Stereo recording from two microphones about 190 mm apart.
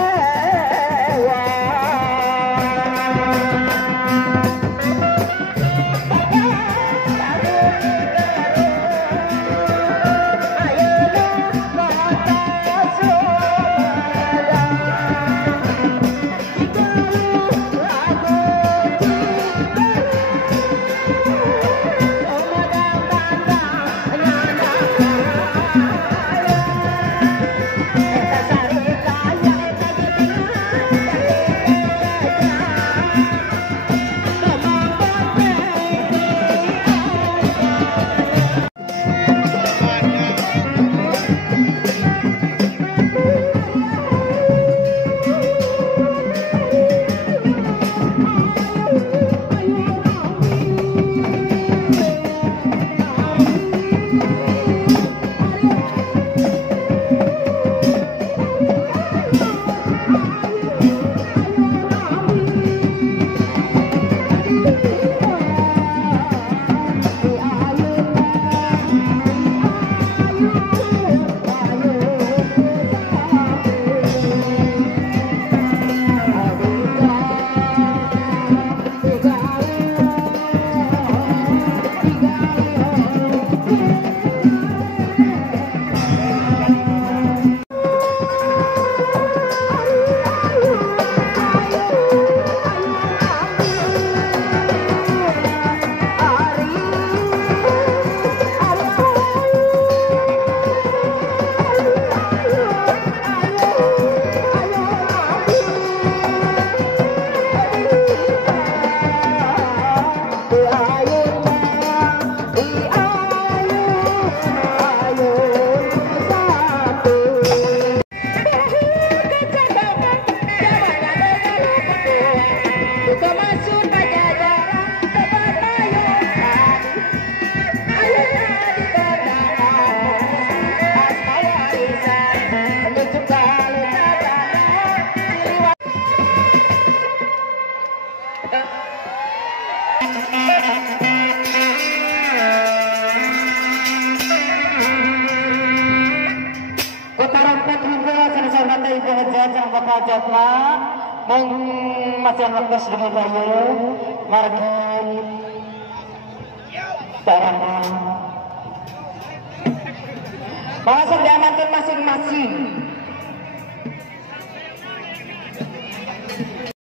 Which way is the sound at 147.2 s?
60° right (ahead or behind).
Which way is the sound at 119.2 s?
45° left (ahead or behind).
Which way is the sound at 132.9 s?
50° left (ahead or behind).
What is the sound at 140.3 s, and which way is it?
Music, 40° right (ahead or behind).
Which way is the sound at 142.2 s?
65° right (ahead or behind).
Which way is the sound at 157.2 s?
35° right (ahead or behind).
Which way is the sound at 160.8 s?
35° right (ahead or behind).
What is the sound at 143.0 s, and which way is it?
Music, 60° right (ahead or behind).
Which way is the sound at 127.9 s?
50° left (ahead or behind).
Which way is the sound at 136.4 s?
50° right (ahead or behind).